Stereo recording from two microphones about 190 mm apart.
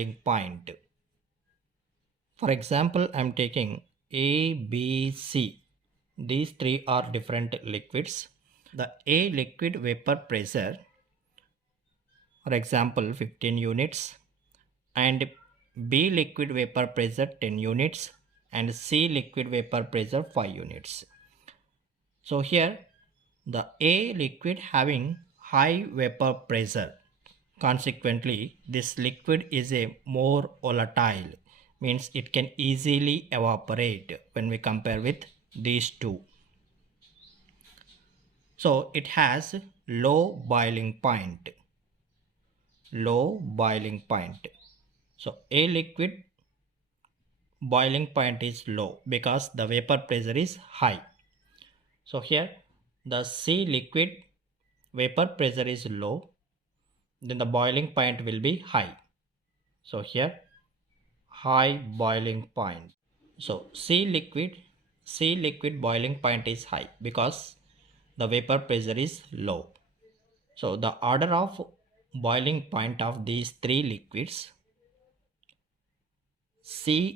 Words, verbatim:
point. For example, I am taking A, B, C. These three are different liquids. The A liquid vapor pressure, for example, fifteen units, and B liquid vapor pressure ten units, and C liquid vapor pressure five units. So here the A liquid having high vapor pressure. Consequently, this liquid is a more volatile, means it can easily evaporate when we compare with these two. So it has low boiling point. Low boiling point. So A liquid boiling point is low because the vapor pressure is high. So here the C liquid vapor pressure is low, then the boiling point will be high. So here high boiling point. So C liquid C liquid boiling point is high because the vapor pressure is low. So the order of boiling point of these three liquids, C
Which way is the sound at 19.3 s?
35° right (ahead or behind).